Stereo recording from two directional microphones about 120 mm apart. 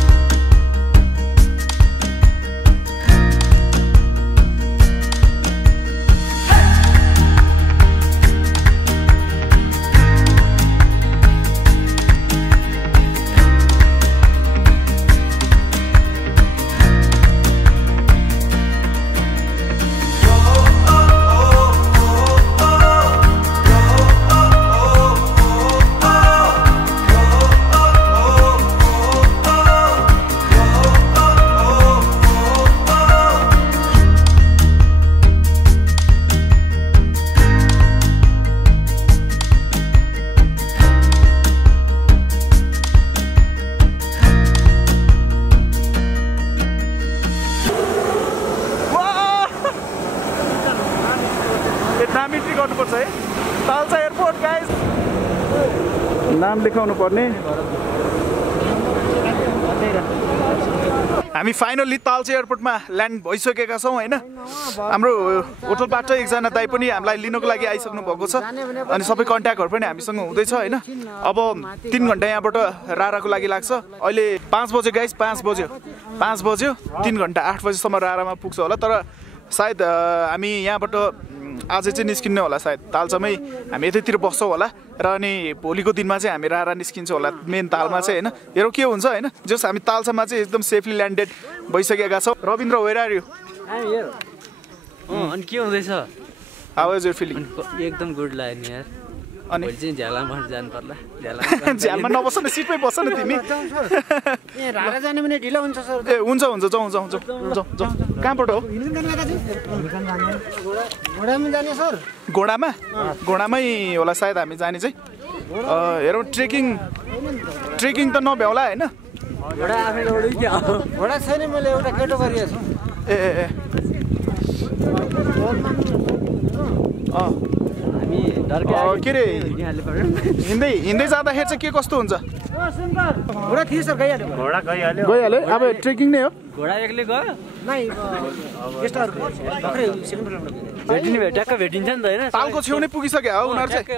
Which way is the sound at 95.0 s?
10° right (ahead or behind).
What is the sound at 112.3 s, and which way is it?
Speech, centre (ahead or behind).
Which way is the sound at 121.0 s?
5° right (ahead or behind).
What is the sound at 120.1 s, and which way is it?
Speech, 20° left (ahead or behind).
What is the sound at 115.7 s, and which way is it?
Speech, centre (ahead or behind).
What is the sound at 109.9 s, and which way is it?
Speech, 40° right (ahead or behind).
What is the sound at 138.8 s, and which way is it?
Speech, 5° right (ahead or behind).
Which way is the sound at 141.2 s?
40° right (ahead or behind).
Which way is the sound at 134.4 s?
5° left (ahead or behind).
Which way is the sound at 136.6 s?
40° right (ahead or behind).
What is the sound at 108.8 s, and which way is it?
Speech, 35° right (ahead or behind).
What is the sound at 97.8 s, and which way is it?
A man's voice, 15° right (ahead or behind).